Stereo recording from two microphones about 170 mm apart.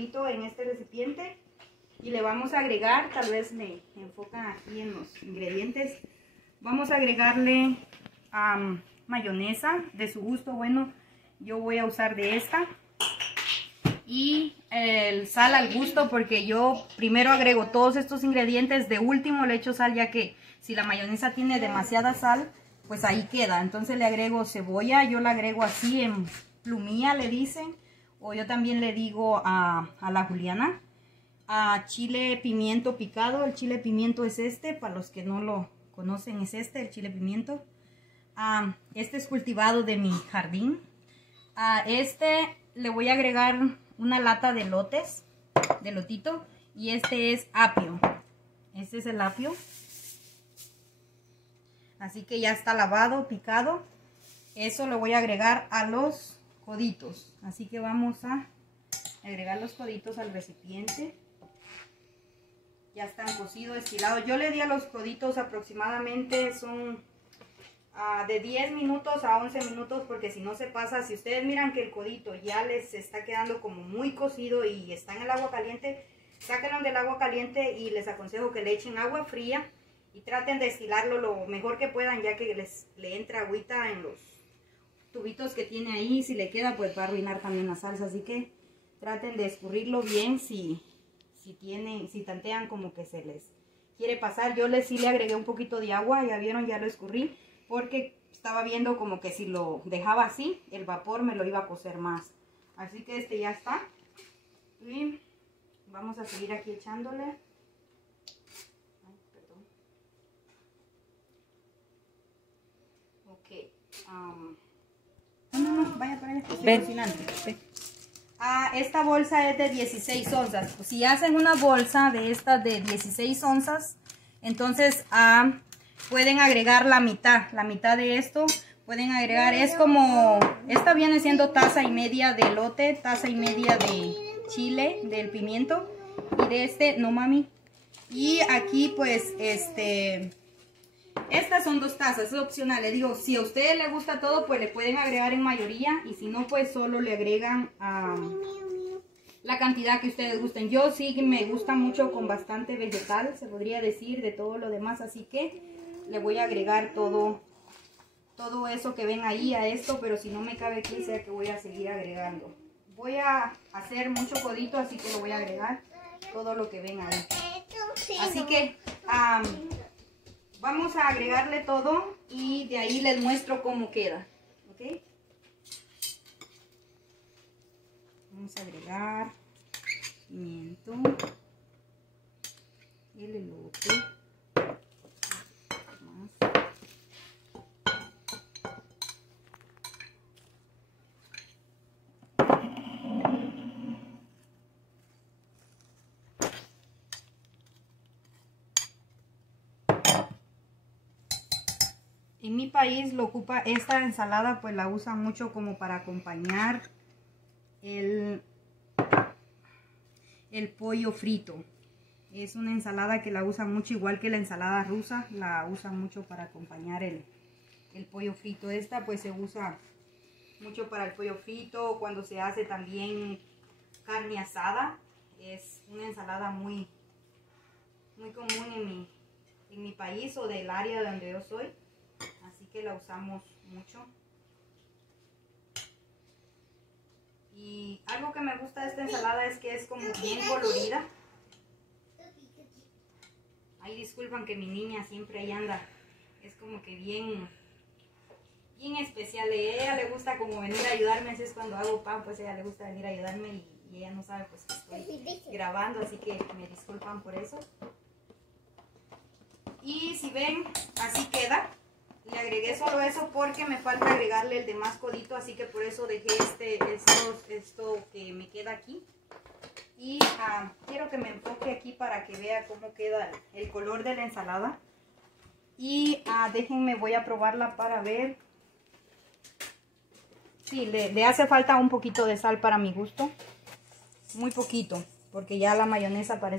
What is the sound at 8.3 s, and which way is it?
Speech, 10° right (ahead or behind).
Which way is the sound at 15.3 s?
5° left (ahead or behind).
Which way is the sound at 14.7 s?
10° right (ahead or behind).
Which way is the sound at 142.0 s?
10° right (ahead or behind).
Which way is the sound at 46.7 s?
Centre (ahead or behind).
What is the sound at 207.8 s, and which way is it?
Speech, 10° left (ahead or behind).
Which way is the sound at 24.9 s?
10° left (ahead or behind).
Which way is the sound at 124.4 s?
10° left (ahead or behind).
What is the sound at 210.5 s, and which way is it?
Speech, 10° left (ahead or behind).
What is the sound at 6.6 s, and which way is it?
A woman's voice, 25° right (ahead or behind).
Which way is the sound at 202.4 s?
10° left (ahead or behind).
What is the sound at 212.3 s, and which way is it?
Speech, 15° left (ahead or behind).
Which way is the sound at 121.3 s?
15° left (ahead or behind).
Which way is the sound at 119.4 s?
Centre (ahead or behind).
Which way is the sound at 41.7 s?
10° left (ahead or behind).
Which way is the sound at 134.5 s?
Centre (ahead or behind).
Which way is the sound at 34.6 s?
5° left (ahead or behind).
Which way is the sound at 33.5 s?
25° left (ahead or behind).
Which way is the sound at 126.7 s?
5° left (ahead or behind).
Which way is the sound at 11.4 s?
Centre (ahead or behind).